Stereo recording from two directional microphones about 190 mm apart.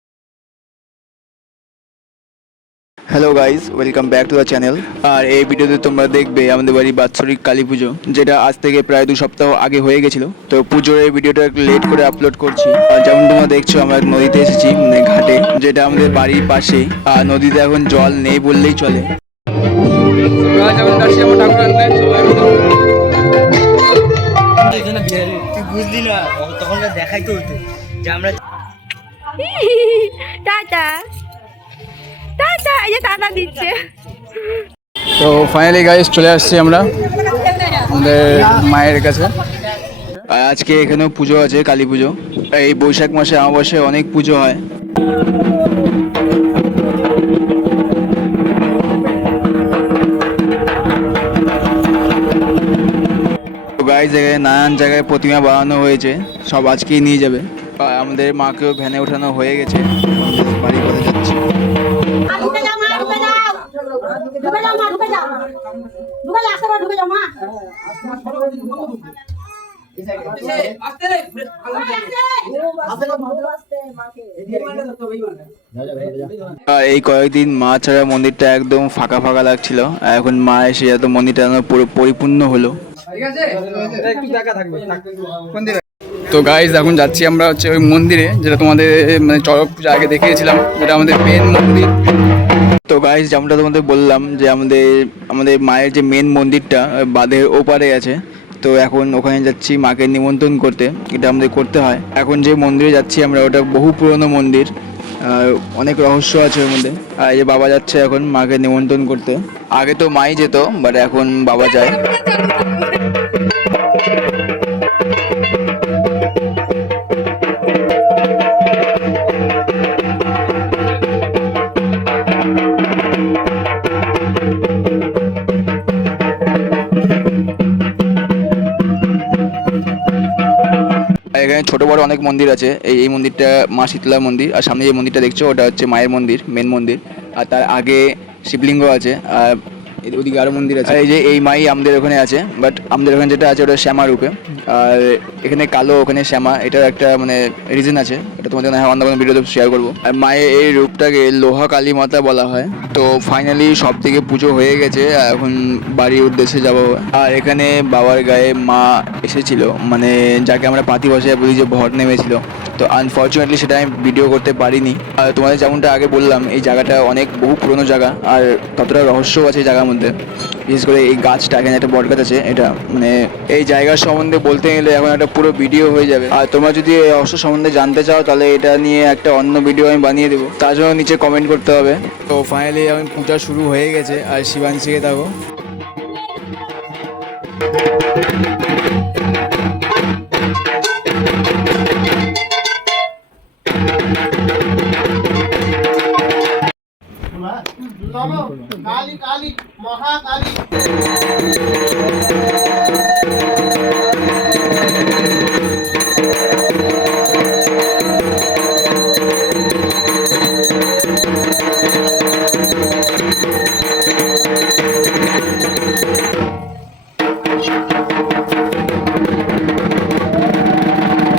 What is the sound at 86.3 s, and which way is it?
A man's voice, 5° right (ahead or behind).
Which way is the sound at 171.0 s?
50° left (ahead or behind).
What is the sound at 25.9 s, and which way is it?
Speech, 40° right (ahead or behind).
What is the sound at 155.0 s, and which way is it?
Speech, 45° left (ahead or behind).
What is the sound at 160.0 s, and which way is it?
Speech, 50° left (ahead or behind).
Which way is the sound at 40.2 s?
55° left (ahead or behind).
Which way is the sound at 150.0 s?
60° left (ahead or behind).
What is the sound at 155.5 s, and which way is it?
Speech, 35° left (ahead or behind).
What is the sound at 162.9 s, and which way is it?
Speech, 55° left (ahead or behind).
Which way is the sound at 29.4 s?
5° right (ahead or behind).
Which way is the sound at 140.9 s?
50° left (ahead or behind).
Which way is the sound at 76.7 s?
60° left (ahead or behind).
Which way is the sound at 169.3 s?
50° left (ahead or behind).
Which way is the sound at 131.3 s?
55° left (ahead or behind).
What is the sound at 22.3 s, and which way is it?
Music, 15° left (ahead or behind).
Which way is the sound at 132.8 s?
55° left (ahead or behind).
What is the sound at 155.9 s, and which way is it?
Speech, 45° left (ahead or behind).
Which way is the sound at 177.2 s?
50° left (ahead or behind).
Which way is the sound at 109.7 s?
55° left (ahead or behind).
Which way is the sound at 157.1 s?
55° left (ahead or behind).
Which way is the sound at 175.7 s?
55° left (ahead or behind).